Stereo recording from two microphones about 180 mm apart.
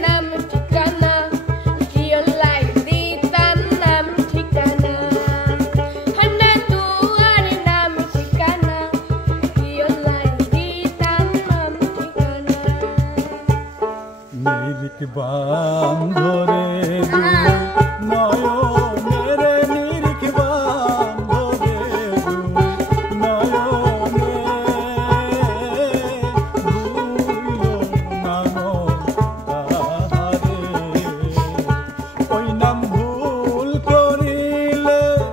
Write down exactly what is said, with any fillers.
বান ধরে দুলে নয়নের নিরিখ বান ধরে দুলে নয়নে ভুলো নানো তাহারে ওই নাম ভুল করিলে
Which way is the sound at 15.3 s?
25° left (ahead or behind).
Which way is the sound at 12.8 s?
40° right (ahead or behind).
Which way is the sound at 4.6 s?
35° left (ahead or behind).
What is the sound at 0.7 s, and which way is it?
Music, 30° left (ahead or behind).